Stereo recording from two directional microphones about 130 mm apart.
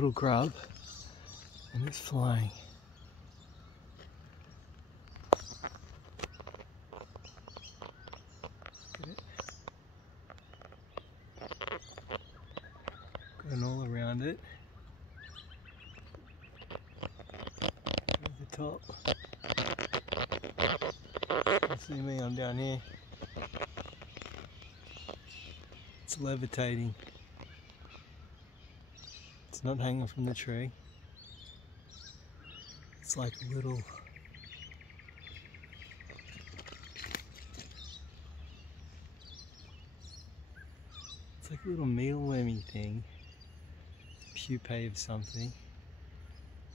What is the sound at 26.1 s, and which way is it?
Speech, 45° left (ahead or behind).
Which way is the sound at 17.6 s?
35° left (ahead or behind).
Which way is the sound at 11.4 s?
40° left (ahead or behind).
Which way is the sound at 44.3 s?
50° left (ahead or behind).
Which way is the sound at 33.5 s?
55° left (ahead or behind).